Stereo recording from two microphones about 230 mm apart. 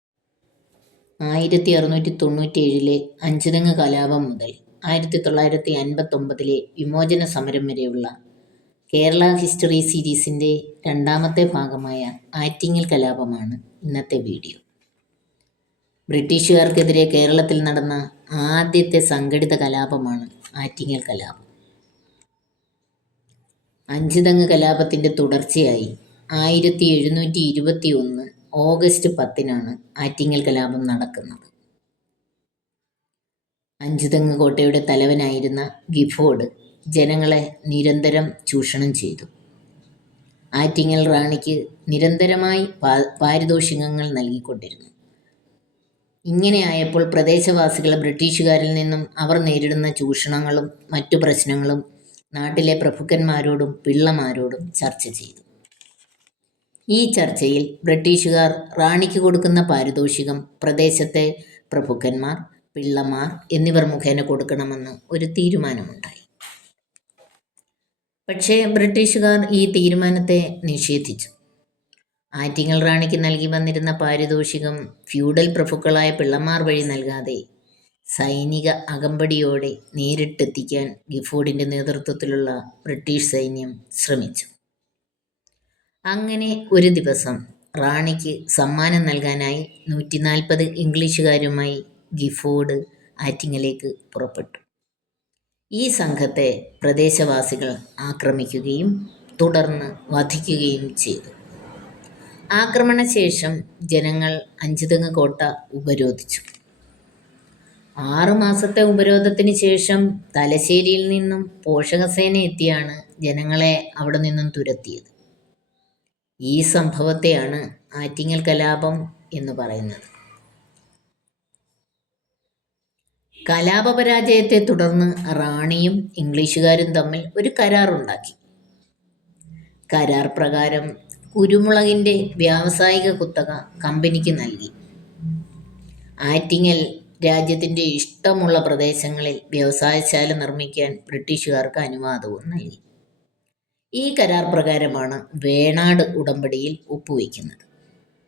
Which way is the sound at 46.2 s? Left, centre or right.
Left.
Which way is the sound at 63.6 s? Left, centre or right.
Left.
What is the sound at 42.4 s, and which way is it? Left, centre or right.
A woman's voice, left.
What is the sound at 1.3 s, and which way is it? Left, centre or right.
A woman's voice, left.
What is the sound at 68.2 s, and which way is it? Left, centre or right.
Speech, left.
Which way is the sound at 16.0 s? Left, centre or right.
Left.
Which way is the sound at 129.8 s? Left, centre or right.
Left.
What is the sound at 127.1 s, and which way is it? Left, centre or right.
A woman's voice, left.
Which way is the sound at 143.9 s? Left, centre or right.
Left.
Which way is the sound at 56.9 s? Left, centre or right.
Left.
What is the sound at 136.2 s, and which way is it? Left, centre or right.
A woman's voice, left.